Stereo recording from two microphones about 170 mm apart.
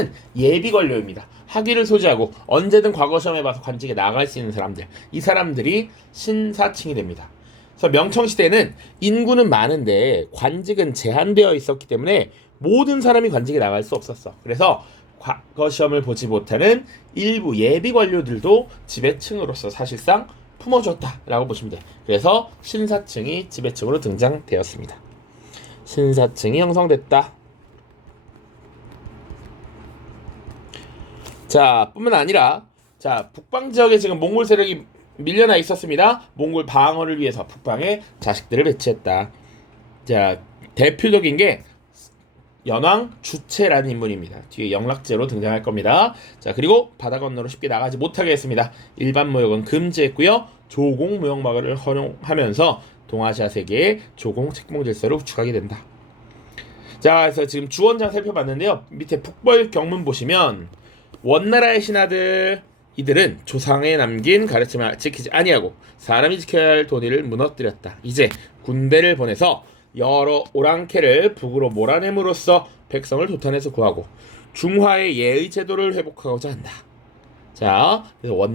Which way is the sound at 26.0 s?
35° left (ahead or behind).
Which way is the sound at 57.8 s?
55° left (ahead or behind).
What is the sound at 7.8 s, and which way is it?
Speech, 40° left (ahead or behind).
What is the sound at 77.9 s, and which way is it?
Speech, 35° left (ahead or behind).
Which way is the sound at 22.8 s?
25° left (ahead or behind).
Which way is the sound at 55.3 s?
60° left (ahead or behind).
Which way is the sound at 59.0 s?
55° left (ahead or behind).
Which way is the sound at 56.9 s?
30° left (ahead or behind).